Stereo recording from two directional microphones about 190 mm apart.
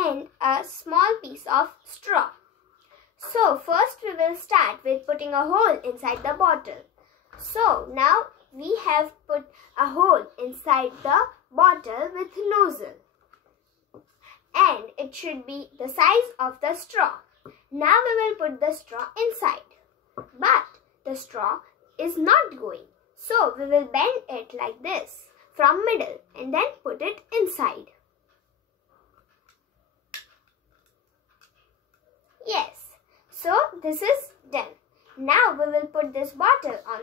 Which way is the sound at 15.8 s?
35° right (ahead or behind).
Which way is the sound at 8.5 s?
45° right (ahead or behind).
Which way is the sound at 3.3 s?
45° right (ahead or behind).